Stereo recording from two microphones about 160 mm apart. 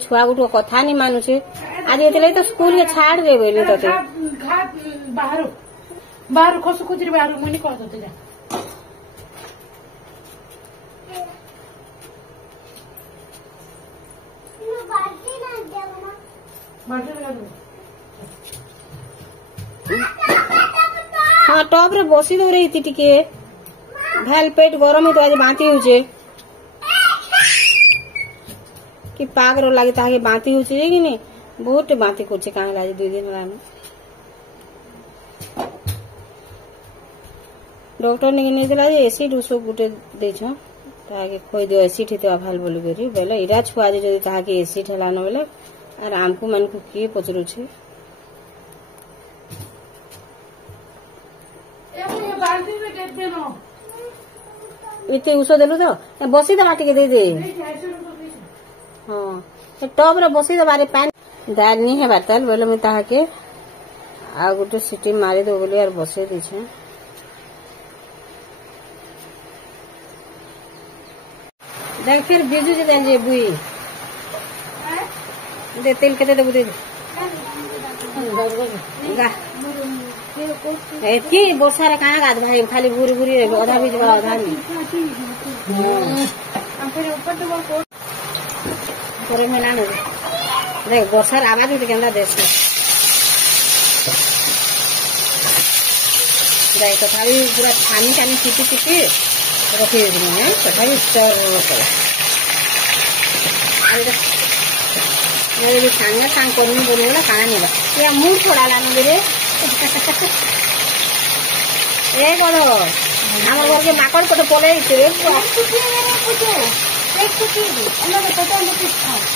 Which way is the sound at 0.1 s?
35° left (ahead or behind).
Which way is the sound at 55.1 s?
30° left (ahead or behind).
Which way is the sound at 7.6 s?
55° left (ahead or behind).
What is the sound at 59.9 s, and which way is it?
A woman's voice, 25° left (ahead or behind).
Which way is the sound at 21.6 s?
45° left (ahead or behind).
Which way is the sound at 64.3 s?
25° left (ahead or behind).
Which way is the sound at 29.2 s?
45° left (ahead or behind).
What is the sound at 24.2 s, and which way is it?
Speech, 45° left (ahead or behind).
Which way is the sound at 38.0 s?
45° left (ahead or behind).